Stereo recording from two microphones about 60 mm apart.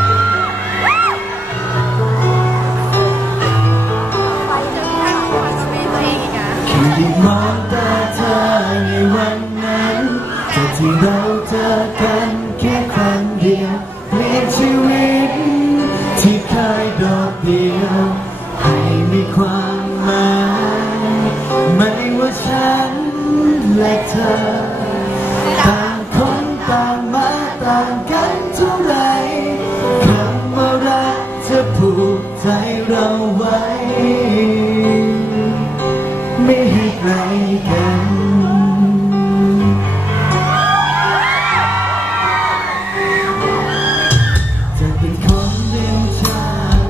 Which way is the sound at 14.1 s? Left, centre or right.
Left.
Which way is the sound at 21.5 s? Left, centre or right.
Left.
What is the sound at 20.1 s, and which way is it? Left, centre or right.
Vehicle, left.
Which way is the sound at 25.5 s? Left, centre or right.
Centre.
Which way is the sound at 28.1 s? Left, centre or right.
Left.